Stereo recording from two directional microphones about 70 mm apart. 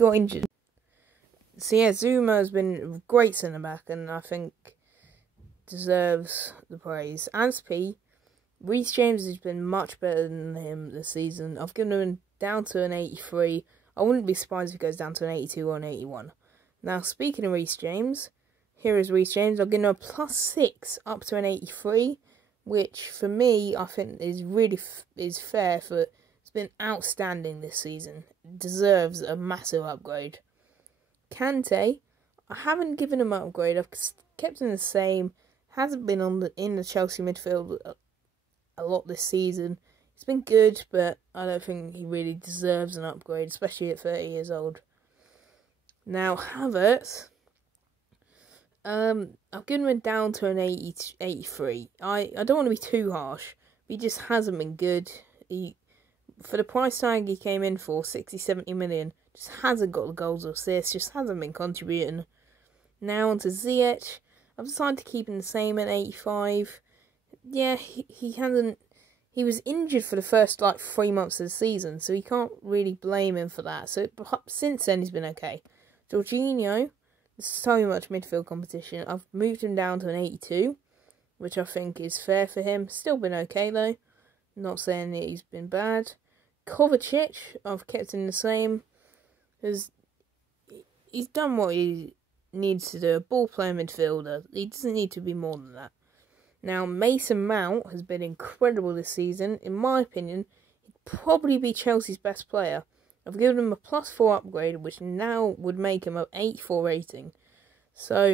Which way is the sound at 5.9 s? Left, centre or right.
Right.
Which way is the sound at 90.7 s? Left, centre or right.
Right.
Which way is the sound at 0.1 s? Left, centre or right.
Right.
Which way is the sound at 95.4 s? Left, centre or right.
Right.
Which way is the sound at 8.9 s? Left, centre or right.
Right.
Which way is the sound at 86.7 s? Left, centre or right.
Right.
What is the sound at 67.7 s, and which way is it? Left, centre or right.
A woman's voice, left.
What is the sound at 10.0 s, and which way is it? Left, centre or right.
Speech, left.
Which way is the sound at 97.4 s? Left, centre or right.
Right.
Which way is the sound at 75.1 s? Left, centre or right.
Right.